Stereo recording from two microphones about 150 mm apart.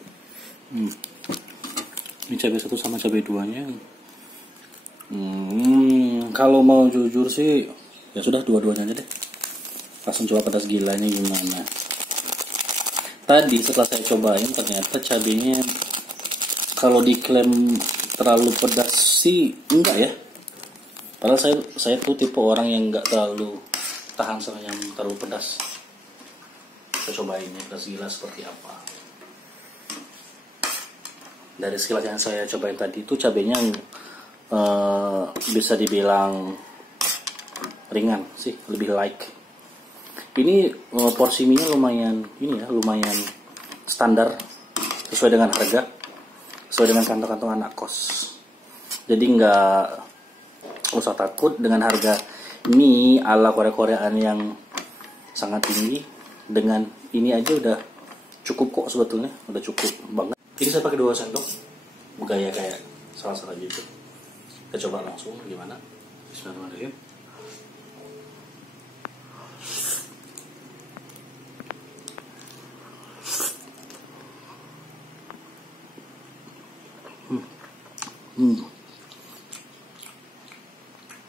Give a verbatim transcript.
Hmm. Ini cabai satu sama cabai duanya. Hmm, kalau mau jujur sih, ya sudah dua-duanya aja deh. Langsung coba pedas gilanya gimana. Tadi setelah saya cobain ternyata cabainya kalau diklaim terlalu pedas sih enggak ya. Padahal saya saya tuh tipe orang yang enggak terlalu tahan sama yang terlalu pedas. Saya cobain ya pedas gila seperti apa. Dari sekilas yang saya cobain tadi itu cabainya uh, bisa dibilang ringan sih, lebih like. Ini uh, porsi mie lumayan ini ya, lumayan standar sesuai dengan harga, sesuai dengan kantong-kantong anak kos. Jadi nggak usah takut dengan harga mie ala Korea-Koreaan yang sangat tinggi. Dengan ini aja udah cukup kok sebetulnya, udah cukup banget. Ini saya pakai dua sendok, gaya kayak salah-salah gitu. Kita coba langsung gimana. Bismillahirrahmanirrahim. Hmm. Hmm.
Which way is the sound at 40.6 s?
10° right (ahead or behind).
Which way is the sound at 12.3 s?
25° right (ahead or behind).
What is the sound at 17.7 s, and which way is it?
Speech, 20° right (ahead or behind).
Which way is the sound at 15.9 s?
30° right (ahead or behind).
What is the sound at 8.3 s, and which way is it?
Speech, 30° right (ahead or behind).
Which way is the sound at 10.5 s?
25° right (ahead or behind).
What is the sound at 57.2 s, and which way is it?
Speech, 15° right (ahead or behind).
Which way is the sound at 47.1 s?
5° right (ahead or behind).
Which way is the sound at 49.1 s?
15° right (ahead or behind).